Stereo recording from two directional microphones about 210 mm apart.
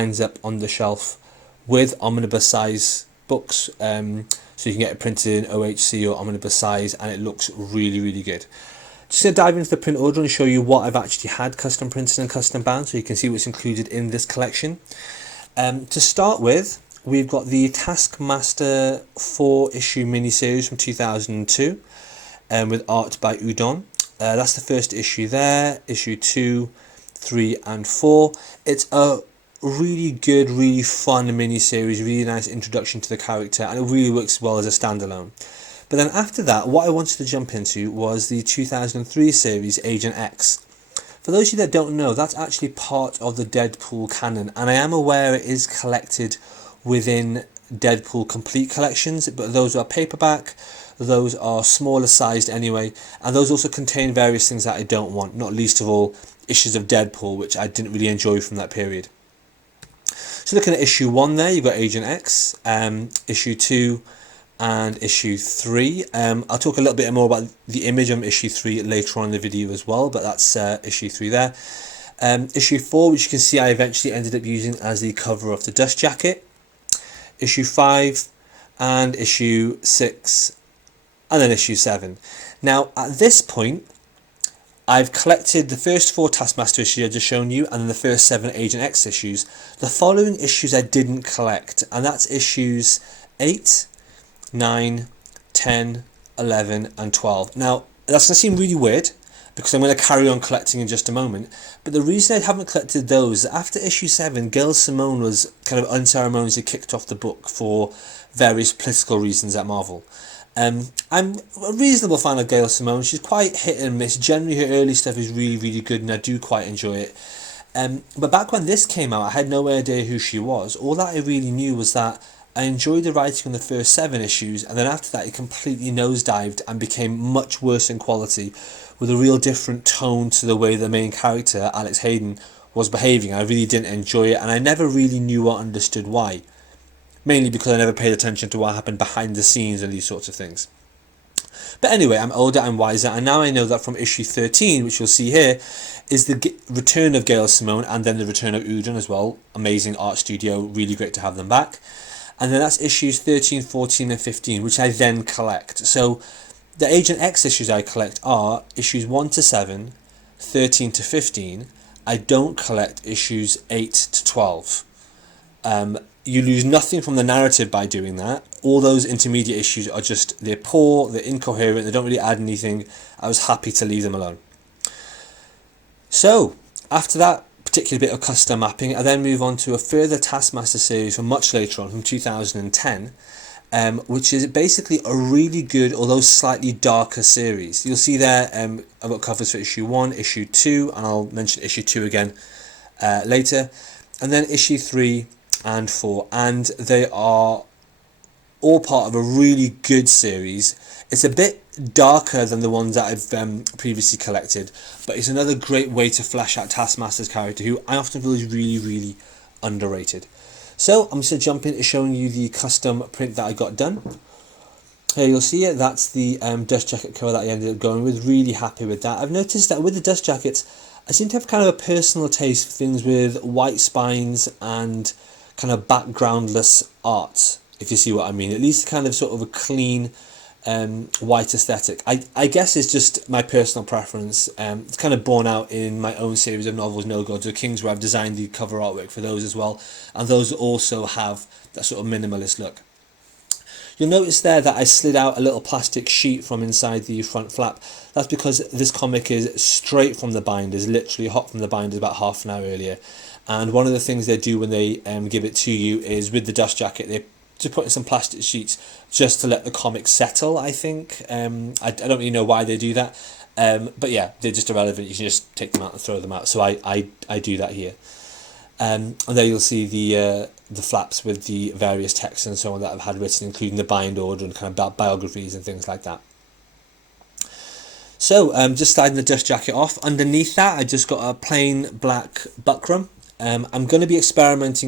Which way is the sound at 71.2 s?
15° right (ahead or behind).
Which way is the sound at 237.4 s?
25° right (ahead or behind).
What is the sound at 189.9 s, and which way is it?
Speech, 20° right (ahead or behind).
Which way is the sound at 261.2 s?
25° right (ahead or behind).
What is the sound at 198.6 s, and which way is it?
Speech, 20° right (ahead or behind).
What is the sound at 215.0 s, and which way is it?
Speech, 20° right (ahead or behind).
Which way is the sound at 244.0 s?
25° right (ahead or behind).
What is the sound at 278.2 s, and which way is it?
Speech, 20° right (ahead or behind).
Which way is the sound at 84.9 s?
20° right (ahead or behind).